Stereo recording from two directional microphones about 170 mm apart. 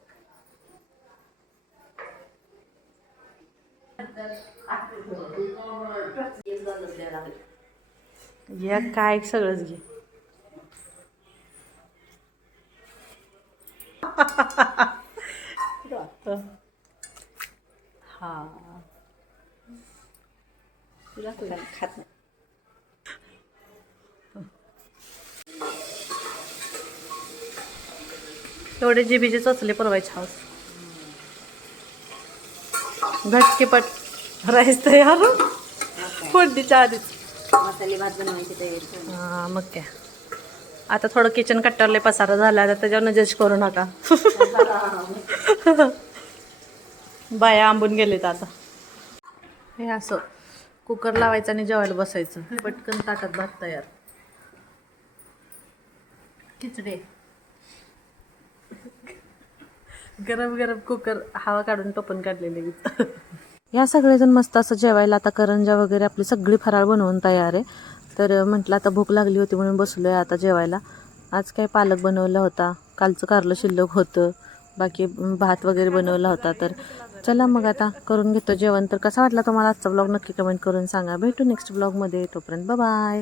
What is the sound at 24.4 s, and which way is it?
Speech, 5° right (ahead or behind).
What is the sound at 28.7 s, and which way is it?
Speech, centre (ahead or behind).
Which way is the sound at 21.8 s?
50° left (ahead or behind).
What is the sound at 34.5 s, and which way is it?
Speech, 15° right (ahead or behind).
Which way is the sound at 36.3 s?
5° right (ahead or behind).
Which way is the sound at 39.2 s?
5° right (ahead or behind).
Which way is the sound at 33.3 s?
20° right (ahead or behind).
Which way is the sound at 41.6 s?
5° right (ahead or behind).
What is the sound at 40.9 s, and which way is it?
Speech, 5° right (ahead or behind).